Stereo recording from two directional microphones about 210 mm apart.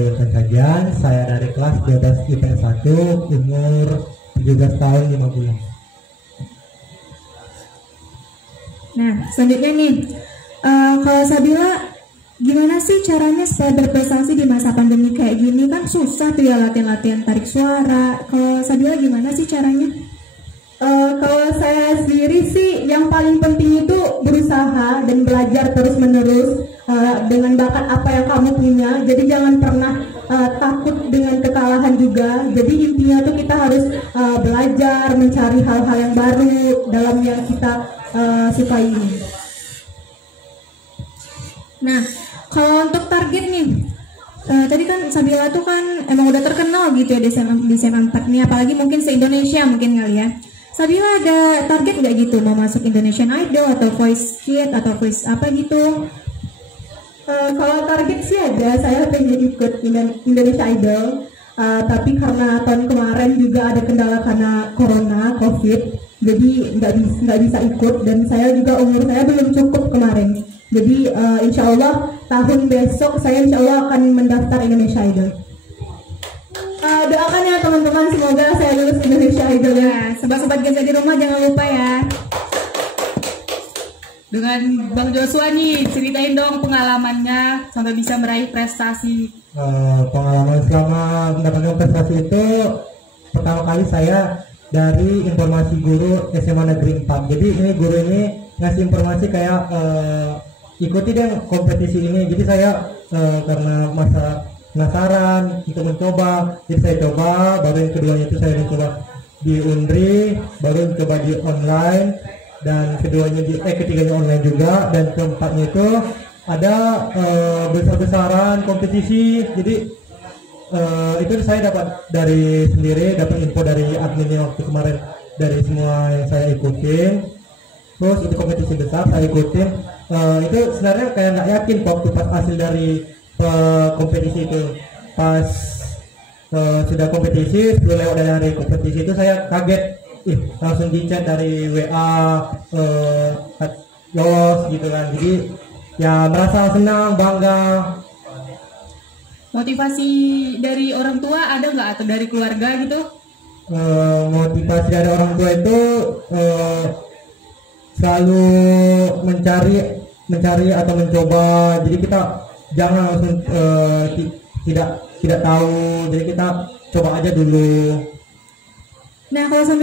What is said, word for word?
Kajian, saya dari kelas dua belas I P S satu, umur tujuh belas tahun lima bulan. Nah, selanjutnya nih, uh, kalau Sabila, gimana sih caranya supaya berprestasi di masa pandemi kayak gini? Kan susah tuh ya latihan-latihan tarik suara. Kalau Sabila gimana sih caranya? Uh, kalau saya sendiri sih, yang paling penting itu berusaha dan belajar terus-menerus uh, dengan bakat apa yang kamu punya. Jadi jangan pernah uh, takut dengan kekalahan juga. Jadi intinya tuh kita harus uh, belajar, mencari hal-hal yang baru dalam yang kita uh, sukai ini. Nah, kalau untuk target nih, Uh, tadi kan Sabila tuh kan emang udah terkenal gitu ya di S M A empat nih, apalagi mungkin se-Indonesia mungkin kali ya. Sabila ada target nggak gitu mau masuk Indonesian Idol atau Voice Kids atau Voice apa gitu? Uh, kalau target sih ada, saya pengen ikut Indonesia Idol, uh, tapi karena tahun kemarin juga ada kendala karena Corona, Covid, jadi nggak bisa nggak bisa ikut, dan saya juga umur saya belum cukup kemarin. Jadi uh, insya Allah tahun besok saya insya Allah akan mendaftar Indonesia Idol. Uh, doakan ya teman-teman, semoga saya lulus Indonesia Idol ya. Sobat-sobat Gensa di rumah jangan lupa ya. Dengan Bang Joshua nih, ceritain dong pengalamannya sampai bisa meraih prestasi. Uh, pengalaman selama mendapatkan prestasi itu, pertama kali saya dari informasi guru S M A Negeri empat. Jadi ini guru ini ngasih informasi kayak uh, ikuti deh kompetisi ini. Jadi saya uh, karena masa penasaran untuk mencoba, jadi saya coba. Baru yang keduanya itu saya mencoba di Undri, baru coba di online, dan keduanya di eh ketiganya online juga, dan keempatnya itu ada uh, besar-besaran kompetisi. Jadi uh, itu saya dapat dari sendiri, dapat info dari adminnya waktu kemarin dari semua yang saya ikutin. Terus itu kompetisi besar saya ikutin. Uh, itu sebenarnya kayak nggak yakin waktu pas hasil dari uh, kompetisi itu. Pas uh, sudah kompetisi, sebelum lewat dari kompetisi itu saya kaget, ih langsung di chat dari W A uh, lolos gitu kan. Jadi ya merasa senang, bangga. Motivasi dari orang tua ada nggak, atau dari keluarga gitu? Uh, motivasi dari orang tua itu uh, selalu mencari mencari atau mencoba. Jadi kita jangan langsung uh, tidak tidak tahu, jadi kita coba aja dulu. Nah, kalau sampai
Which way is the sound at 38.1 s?
50° left (ahead or behind).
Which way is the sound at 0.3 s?
50° left (ahead or behind).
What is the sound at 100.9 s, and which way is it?
A man's voice, 50° left (ahead or behind).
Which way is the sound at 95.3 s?
50° left (ahead or behind).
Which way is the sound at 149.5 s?
45° left (ahead or behind).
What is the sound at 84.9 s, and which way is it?
A man's voice, 50° left (ahead or behind).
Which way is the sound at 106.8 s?
50° left (ahead or behind).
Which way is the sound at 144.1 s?
50° left (ahead or behind).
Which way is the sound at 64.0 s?
50° left (ahead or behind).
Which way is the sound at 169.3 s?
50° left (ahead or behind).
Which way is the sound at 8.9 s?
45° left (ahead or behind).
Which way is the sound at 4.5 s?
50° left (ahead or behind).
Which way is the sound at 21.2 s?
50° left (ahead or behind).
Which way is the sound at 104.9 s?
50° left (ahead or behind).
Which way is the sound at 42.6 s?
50° left (ahead or behind).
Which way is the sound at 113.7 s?
50° left (ahead or behind).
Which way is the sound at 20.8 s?
50° left (ahead or behind).